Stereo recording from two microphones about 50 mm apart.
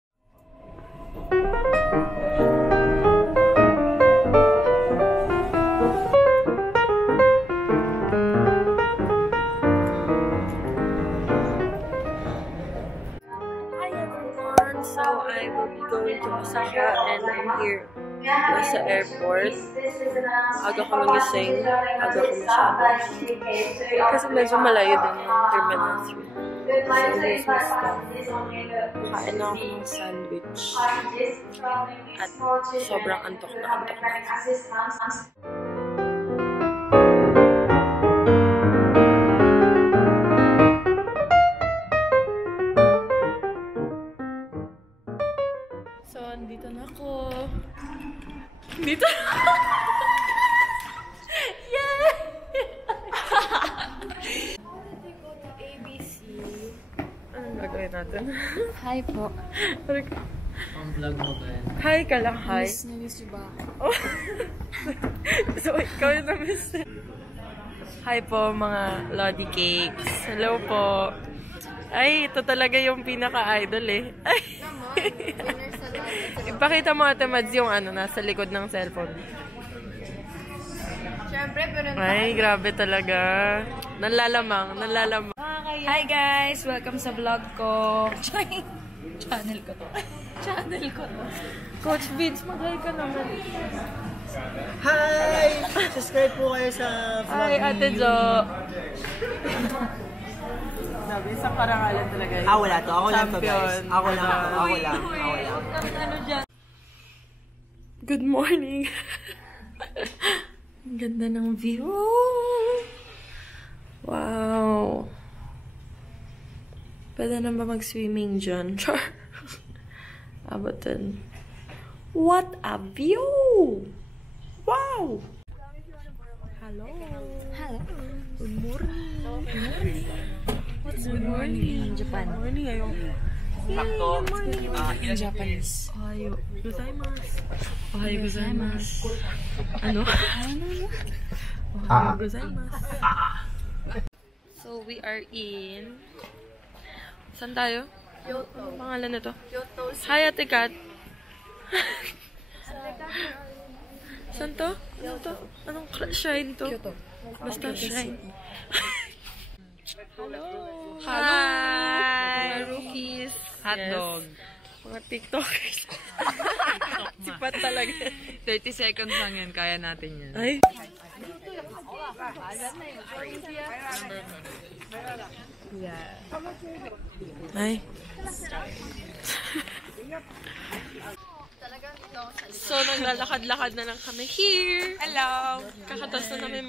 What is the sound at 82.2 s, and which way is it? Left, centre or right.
A woman's voice, right.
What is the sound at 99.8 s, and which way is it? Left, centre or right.
Chatter, centre.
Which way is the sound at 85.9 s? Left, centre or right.
Right.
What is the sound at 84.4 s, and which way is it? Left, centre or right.
A woman's voice, right.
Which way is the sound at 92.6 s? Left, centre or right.
Centre.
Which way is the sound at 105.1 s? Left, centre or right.
Centre.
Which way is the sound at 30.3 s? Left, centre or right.
Centre.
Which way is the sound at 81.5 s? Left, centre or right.
Right.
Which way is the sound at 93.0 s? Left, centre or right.
Centre.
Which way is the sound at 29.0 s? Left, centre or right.
Right.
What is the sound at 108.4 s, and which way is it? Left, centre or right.
Speech, centre.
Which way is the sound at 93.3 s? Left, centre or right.
Centre.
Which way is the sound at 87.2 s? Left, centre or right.
Right.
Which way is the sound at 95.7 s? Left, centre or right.
Centre.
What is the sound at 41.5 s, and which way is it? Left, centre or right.
Music, centre.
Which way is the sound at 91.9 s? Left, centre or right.
Centre.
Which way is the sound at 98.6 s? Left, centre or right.
Centre.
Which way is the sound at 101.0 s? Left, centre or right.
Left.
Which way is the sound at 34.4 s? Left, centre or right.
Right.